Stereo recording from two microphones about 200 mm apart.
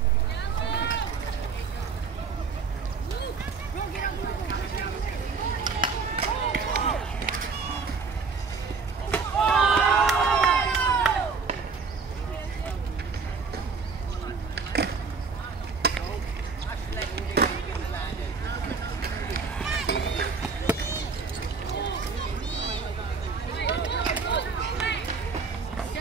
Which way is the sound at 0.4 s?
60° left (ahead or behind).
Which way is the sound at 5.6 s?
25° right (ahead or behind).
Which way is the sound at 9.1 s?
5° left (ahead or behind).